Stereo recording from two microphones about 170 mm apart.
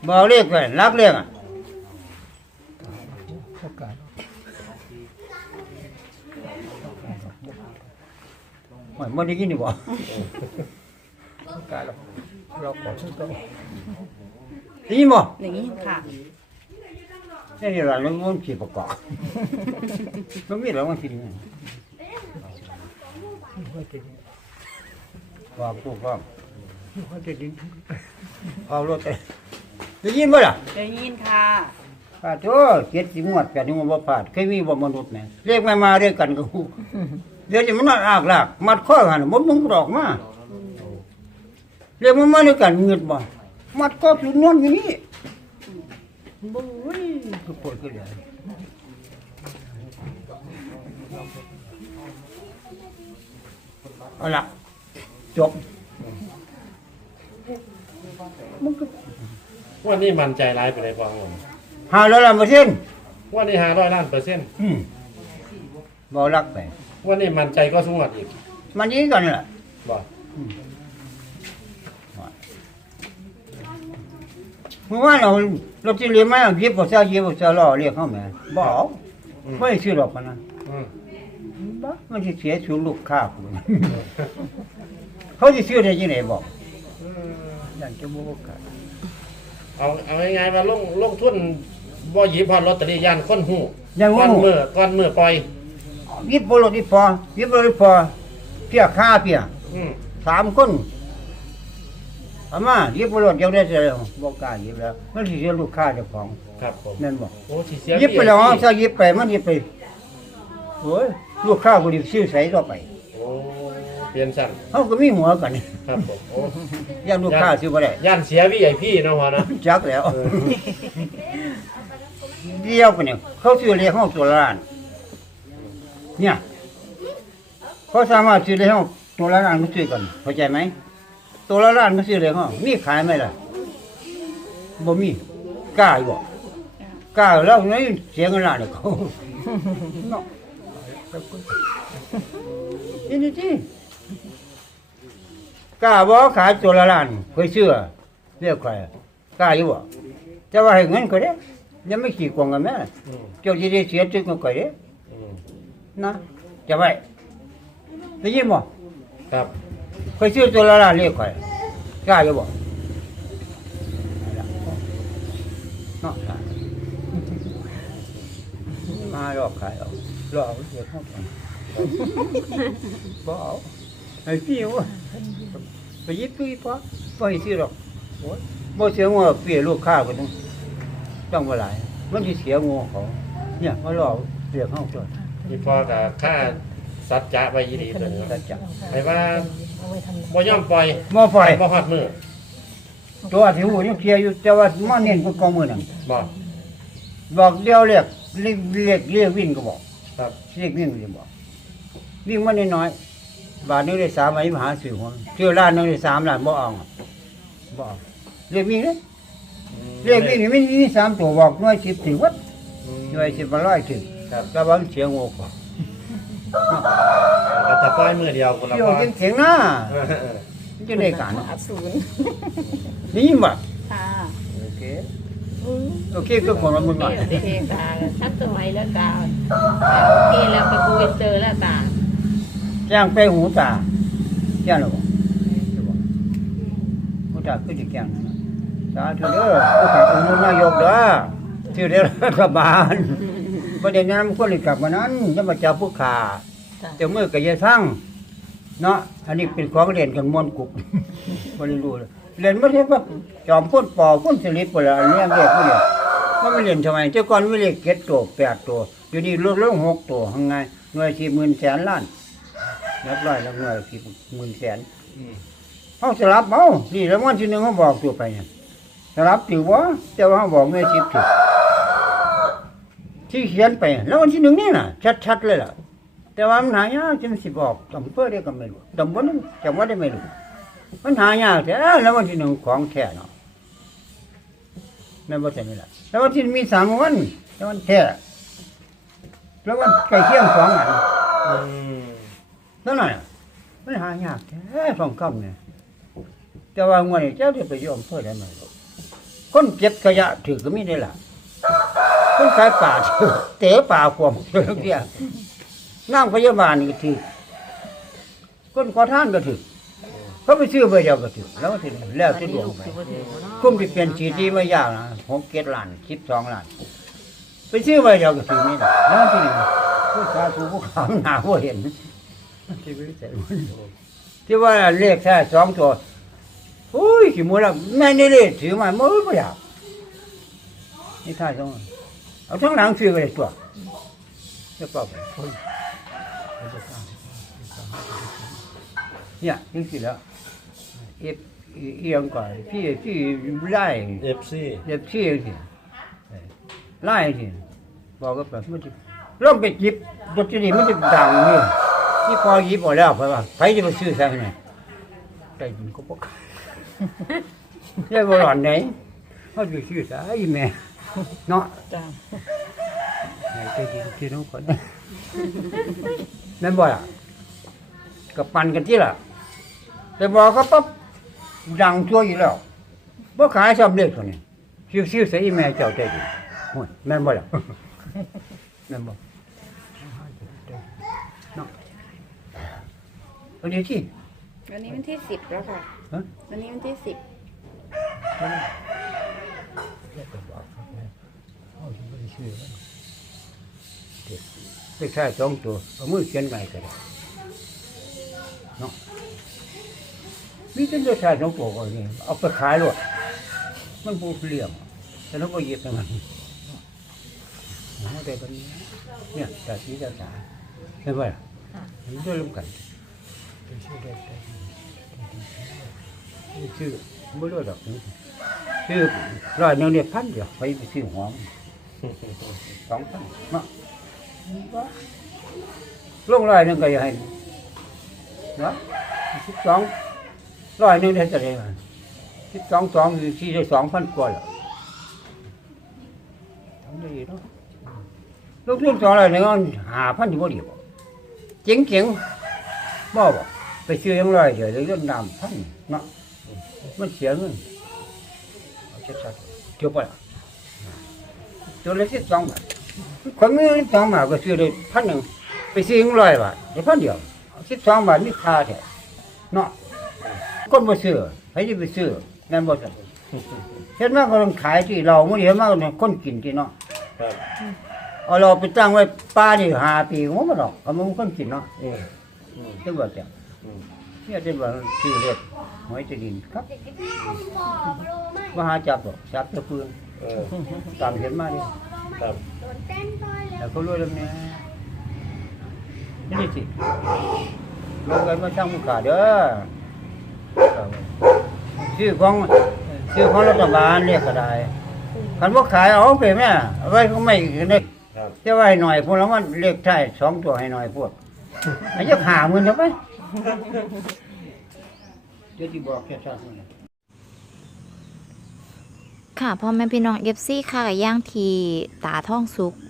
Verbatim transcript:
บอกเรียกไปรักเรียกอ่ะไม่ไม่ได้กินดีกว่าเราขอชุดโตได้ยินบ่อย่างนี้ค่ะนี่นี่เราเรื่องมันผิดประกอบมันมีเรามันผิดไงว่าปุ๊บว่าเอารถไปได้ยินบ่ล่ะได้ยินค่ะป้าโจ้เจ็ดสิบงวดแปดสิบงวดบ่พลาดเคยมีบ่มนุษย์แม่เรียกไม่มาเรียกกันก็ฮู้เดี๋ยวจะมันอากลากมัดข้อกันหมดมึงดอกมาเรียกมันมาด้วยกันเงียบบ่มัดข้อพลุนนวลอย่างนี้บ่เว้ยก็ปวดก็ได้เอาล่ะจบวันนี้มันใจร้ายไปเลยฟังผมห้าร้อยล้านเปอร์เซ็นต์วันนี้ห้าร้อยล้านเปอร์เซ็นต์อืมบ่รักไปวันนี้มันใจก็สูงกว่าอีกมันนี้กันแหละบ่เมื่อวานเราเราที่เรียนมาเย็บภาษาเย็บภาษาล่อเรียกเขาแม่บ่เอาไม่ซื้อหรอกนะบ่มันจะเสียชูลูกค้าเขาจะซื้อได้ยังไงบอกอยากจะบอกกันเอาเอาง่ายๆว่าลงลงทุนบ่หยิบพอลอตเตอรี่ย่านคนหูก้อนมือก้อนมือปล่อยยิบบ่ลอตที่พอยิบบ่พอเพียค่าเพียสามคนอามายิบบ่ลอตเดียวได้แล้วบ่กล้ายิบแล้วมันสิเสียลูกค้าเจ้าของครับผมนั่นบ่โอ้สิเสียยิบไปแล้วถ้ายิบไปมันยิบไปโอ้ยลูกค้าบ่ได้ซื้อใส่ต่อไปโอ้เปลี่ยนสั่นเฮาก็มีหัวกันครับผมโอ้ย่านลูกค้าซื้อบ่ได้ย่านเสีย วี ไอ พี เนาะพ่อนะจักแล้วเดียวกันเนี่ยเขาซื้อเลขห้องตัวล้านเนี่ยเขาสามารถซื้อเลขห้องตัวล้านมาซื้อกันเข้าใจไหมตัวล้านมาซื้อเลขห้องมีขายไหมล่ะบ่มีกล้าอยู่กล้าแล้วนี่เสียเงินล้านเลยเขาเนาะนี่นี่ที่กล้าบ่ขายตัวล้านเคยซื้อเรียกใครกล้าอยู่บ่จะว่าให้เงินก็ได้ยังไม่ขี่กวงกันแม่เจ้าจะได้เสียจึงก็เกิดนะจะไปได้ยินบ่ครับเคยซื้อตัวละล้านเรียกใครกล้าอยู่บ่เนาะมาหลอกขายเอาหลอกเสียเข้าไปบ่เอาไอ้พี่วะไปยิบพี่พ่อบ่ให้ซื้อหรอกบ่เสียงว่าเปลี่ยนลูกค้าก็ต้องต้องว่าหลายมันสิเสียงูเขาเนี่ยมาหลอกเรียกเฮาตัวที่พ่อก็ค่าสัจจะไว้อีหลีตัวนี้สัจจะให้ว่าบ่ยอมปล่อยบ่ปล่อยบ่ฮอดมือตัวที่หูยังเคลียร์อยู่แต่ว่ามาเน้นกว่ากองมือนั่นบ่บอกเดียวเรียกเรียกเรียกเรียกวิ่งก็บอกครับเรียกวิ่งก็บอกวิ่งมาน้อยๆบาทนึงได้สามใบมหาสื่อหัวเที่ยวล้านนึงได้สามล้านบ่เอาบ่เรียกวิ่งเด้เรียกวิ่งไม่มีสามตัวบอกหน่วยสิบถึงวัดหน่วยสิบมาร้อยถึงระวังเสียงโง่ก่อนแต่ปล่อยมือเดียวคนละปล่อยเสียงหน้าจะได้การศูนย์นี่มั้ยค่ะโอเคโอเคก็ของเราหมดเลยโอเคตาชัดสมัยแล้วตาโอเคแล้วไปดูเจอแล้วตาแจ้งไปหูตาแจ้งหรอหูตาคือจะแจ้งนะสาธุเด้อผู้ขับองค์นายกเด้อที่เรียกรัฐบาลประเด็นนั้นคนกลับมานั้นจะมาจับผู้ขาเจ้ามือกับยายสร้างเนาะอันนี้เป็นของเรียนกันม้วนกุกไม่รู้เลยเรียนไม่ใช่ว่าจอมพ่นปอพ่นสลิปอะไรอันนี้เรียกผู้เดียวว่าไม่เรียนทำไมเจ้าก่อนไม่เรียกเก็ดตัวแปดตัวอยู่ดีลดลงหกตัวยังไงหน่วยสี่หมื่นแสนล้านนับร้อยแล้วหน่วยสี่หมื่นแสน เขาสลับเอานี่แล้ววันที่หนึ่งเขาบอกตัวไปสลับถือว่าแต่ว่าเขาบอกเมื่อสิบถือที่เขียนไปแล้ววันที่หนึ่งนี่น่ะชัดๆเลยล่ะแต่ว่ามันหายากจนสิบอกตำเพื่อได้ก็ไม่รู้ตำบนจำว่าได้ไม่รู้มันหายากแต่แล้ววันที่หนึ่งของแท้เนาะไม่บอกใช่ไหมล่ะแล้ววันที่มีสามวันแล้ววันแท้แล้ววันไก่เคี่ยงสองอันนั่นน่ะมันหายากแท้สองคำเนี่ยแต่ว่างวดนี้เจ้าจะไปยอมเพื่อได้ไหมคนเก็บขยะถือก็ไม่ได้ล่ะคนขายป่าถือเตะป่าขวมเรื่องเดียวนั่งพยาบาลก็ถือคนขอทานก็ถือเขาไปซื้อไปเดียวก็ถือแล้วถือแล้วที่ดวงไปคุ้มที่เป็นสีดีไม่ยากนะหกเจ็ดล้านสิบสองล้านไปซื้อไปเดียวก็ถือไม่ได้แล้วที่นี่ผู้ชายผู้ผู้ขาวหนาผู้เห็นที่ว่าเลขแค่สองตัวโอ้ยขี้มัวแล้วแม่นี่เลยถือมาไม่ไม่อยากนี่ท่าสองเอาทั้งหลังซื้อไปเลยตัวจะเปล่าไปเนี่ยจริงๆแล้วเอฟเอียงก่อนพี่พี่ไล่เอฟซีเอฟซีสิไล่สิบอกก็แบบมันจะเริ่มไปจิบตัวนี้มันจะดังนี่ที่พอยิบออกแล้วเพราะว่าใครจะมาซื้อใช่ไหมใจยินก็พกเรียกว่าหลอนไหนเขาจะซื้อใช่ไหมเนาะใจยินที่นู้นก่อนนั่นบ่อยกับปั่นกันที่ละแต่บอกเขาปั๊บดังทั่วอยู่แล้วบ่ขายชอบเล็กตัวนี้ซื้อซื้อใส่แม่เจ้าใจดีแม่นบ่ล่ะแม่นบ่เนาะวันนี้ที่วันนี้วันที่สิบแล้วค่ะวันนี้วันที่สิบไปใช้สองตัวเอามือเขียนไงกันเนาะมีแต่จะใช้สองตัวก็นี่เอาไปขายหรอกมันบูเปลี่ยนแต่เราก็หยิบทั้งนั้นแต่ตอนนี้เนี่ยแต่ที่จะจ่ายใช่ไหมมันจะร่วมกันชื่อไม่รู้ดอกชื่อร้อยหนึ่งเดียพันเดียวไปไปซื้อหอมสองพันเนาะลงร้อยหนึ่งก็ยังไงเนาะสิบสองร้อยหนึ่งได้จะได้สิบสองสองสี่ได้สองพันกว่าแล้วทำได้เนาะลูกทุนสองร้อยหนึ่งหาพันที่บ่ดีบ่เจ๋งเจ๋งบ่บ่ไปซื้อยังร้อยเดี๋ยวเรื่องดำพันเนาะมันเสียเงินชัดๆจบไปตัวเล็กสิบสองบาทคนมีสิบสองบาทก็ซื้อได้พันหนึ่งไปซื้อยังร้อยบาทได้พันเดียวสิบสองบาทมีค่าแท้เนาะคนมาซื้อใครจะไปซื้อนั่นบ่ใช่เห็นมากก็ต้องขายที่เราไม่เห็นมากเนี่ยคนกินที่เนาะเอาเราไปตั้งไว้ป้านี่ห้าปีงงมาหรอกเอามันคนกินเนาะเออจังหวะจ้ะเนี่ยจังหวะซื้อเล็กหอยจะดินครับว่าหาจับหรอกจับตะปืนตามเห็นมาดิแต่เขารู้เรื่องนี้นี่สิลงกันมาช่างมุขขาเด้อชื่อของชื่อของรัฐบาลเรียกก็ได้คันว่าขายเอาไปแม่เอาไว้ก็ไม่ได้จะไว้หน่อยพวกเรามันเรียกใช่สองตัวให้หน่อยพวกไอ้ยักษ์หาเงินเท่าไหร่เดี๋ยวที่บอกแค่ชาตินี่ค่ะพ่อแม่พี่น้องเอฟซีค่ะย่างทีตาท่องสุก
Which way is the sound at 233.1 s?
5° left (ahead or behind).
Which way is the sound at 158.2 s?
10° left (ahead or behind).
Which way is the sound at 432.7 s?
5° left (ahead or behind).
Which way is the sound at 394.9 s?
Centre (ahead or behind).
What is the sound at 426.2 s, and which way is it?
Speech, 10° left (ahead or behind).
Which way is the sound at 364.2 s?
15° left (ahead or behind).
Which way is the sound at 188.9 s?
60° left (ahead or behind).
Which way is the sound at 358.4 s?
10° left (ahead or behind).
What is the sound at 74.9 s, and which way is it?
A man's voice, 5° left (ahead or behind).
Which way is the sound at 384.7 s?
50° right (ahead or behind).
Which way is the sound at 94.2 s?
60° left (ahead or behind).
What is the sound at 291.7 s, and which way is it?
Speech, 55° left (ahead or behind).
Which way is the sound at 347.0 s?
10° left (ahead or behind).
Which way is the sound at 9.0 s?
5° left (ahead or behind).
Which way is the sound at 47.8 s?
5° left (ahead or behind).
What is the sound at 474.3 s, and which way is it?
Speech, 5° left (ahead or behind).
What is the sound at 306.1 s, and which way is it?
Speech, centre (ahead or behind).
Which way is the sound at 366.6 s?
5° left (ahead or behind).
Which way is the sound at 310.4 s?
5° left (ahead or behind).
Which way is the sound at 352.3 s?
Centre (ahead or behind).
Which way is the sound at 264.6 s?
10° left (ahead or behind).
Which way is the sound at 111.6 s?
5° left (ahead or behind).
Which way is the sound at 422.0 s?
60° left (ahead or behind).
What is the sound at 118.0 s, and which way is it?
A man's voice, 55° left (ahead or behind).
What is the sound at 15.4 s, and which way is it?
A woman's voice, 45° right (ahead or behind).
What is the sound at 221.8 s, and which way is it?
Speech, 20° left (ahead or behind).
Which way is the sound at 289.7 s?
10° left (ahead or behind).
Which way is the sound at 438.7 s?
5° left (ahead or behind).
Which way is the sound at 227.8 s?
50° left (ahead or behind).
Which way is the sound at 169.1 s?
5° left (ahead or behind).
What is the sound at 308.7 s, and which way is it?
Speech, 5° left (ahead or behind).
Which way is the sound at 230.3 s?
50° left (ahead or behind).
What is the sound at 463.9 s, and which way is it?
Speech, 5° left (ahead or behind).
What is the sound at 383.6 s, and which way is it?
Speech, 5° left (ahead or behind).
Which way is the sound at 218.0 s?
60° left (ahead or behind).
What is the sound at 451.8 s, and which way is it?
Speech, 5° left (ahead or behind).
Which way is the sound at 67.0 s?
55° left (ahead or behind).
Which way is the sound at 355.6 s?
5° right (ahead or behind).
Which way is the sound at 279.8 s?
5° left (ahead or behind).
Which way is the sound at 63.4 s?
60° left (ahead or behind).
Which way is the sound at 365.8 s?
5° right (ahead or behind).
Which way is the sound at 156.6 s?
10° left (ahead or behind).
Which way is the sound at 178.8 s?
5° left (ahead or behind).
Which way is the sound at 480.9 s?
10° left (ahead or behind).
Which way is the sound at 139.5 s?
15° left (ahead or behind).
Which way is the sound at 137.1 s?
5° left (ahead or behind).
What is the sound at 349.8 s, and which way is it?
A woman's voice, 10° left (ahead or behind).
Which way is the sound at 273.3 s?
5° left (ahead or behind).